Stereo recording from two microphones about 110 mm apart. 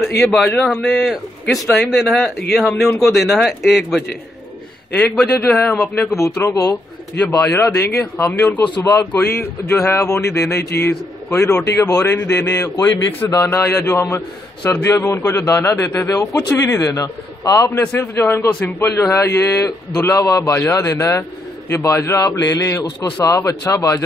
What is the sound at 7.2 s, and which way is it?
Speech, 20° left (ahead or behind).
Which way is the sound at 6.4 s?
30° left (ahead or behind).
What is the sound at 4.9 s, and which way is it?
A man's voice, 10° left (ahead or behind).